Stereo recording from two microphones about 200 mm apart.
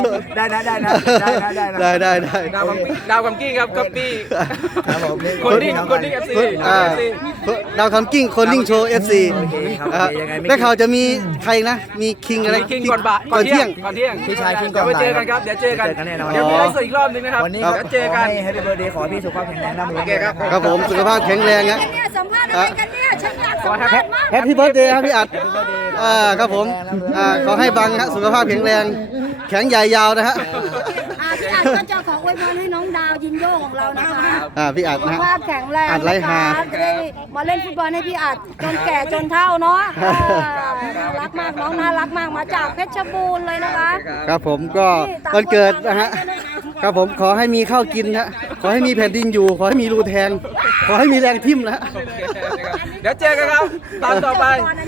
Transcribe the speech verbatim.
ได้นะได้นะได้นะได้นะได้ได้ได้ดาวดาวคำกิ้งครับก๊อปปี้คนนิ่งคนนิ่งเอฟซีดาวคำกิ้งคนนิ่งโชว์เอฟซีได้ข่าวจะมีใครนะมีคิงอะไรคิงก่อนบ่ายก่อนเที่ยงก่อนเที่ยงพี่ชายคิงก่อนบ่ายเจอกันครับเดี๋ยวเจอกันแน่นอนเดี๋ยวมีไลฟ์สดอีกรอบนึงนะครับวันนี้เดี๋ยวเจอกันให้พี่เบอร์เดย์ขอพี่สุขภาพแข็งแรงนะโอเคครับครับผมสุขภาพแข็งแรงนะสัมภาษณ์อะไรกันเนี่ยฉันอยากสัมภาษณ์มากแฮปปี้เบิร์ดเดย์ครับพี่อัดอ่าครับผมอ่าขอให้บังฮะสุขภาพแข็งแรงแข็งใหญ่ยาวนะฮะพี่อัดก็จะขออวยพรให้น้องดาวยินโยของเรานะคะอ่าพี่อัดนะสุขภาพแข็งแรงอัดไรฮามาเล่นฟุตบอลให้พี่อัดจนแก่จนเฒ่าเนาะน่ารักมากน้องน่ารักมากมาจากเพชรบูรณ์เลยนะคะครับผมก็วันเกิดนะฮะครับผมขอให้มีข้าวกินนะขอให้มีแผ่นดินอยู่ขอให้มีรูแทงขอให้มีแรงทิ่มนะเดี๋ยวเจอกันครับตามต่อไป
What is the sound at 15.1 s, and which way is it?
A man's voice, 10° right (ahead or behind).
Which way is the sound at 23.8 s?
60° right (ahead or behind).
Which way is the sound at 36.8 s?
Centre (ahead or behind).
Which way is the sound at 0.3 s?
10° left (ahead or behind).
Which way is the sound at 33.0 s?
60° right (ahead or behind).